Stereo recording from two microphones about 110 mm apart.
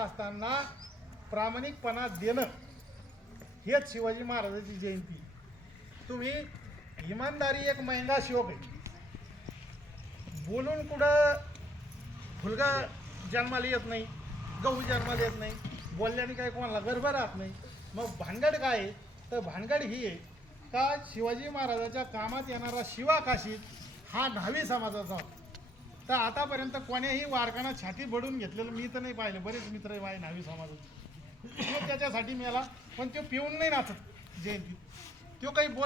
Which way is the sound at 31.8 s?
40° right (ahead or behind).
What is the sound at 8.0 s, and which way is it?
Speech, 25° right (ahead or behind).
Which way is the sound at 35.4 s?
45° right (ahead or behind).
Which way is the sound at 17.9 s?
5° right (ahead or behind).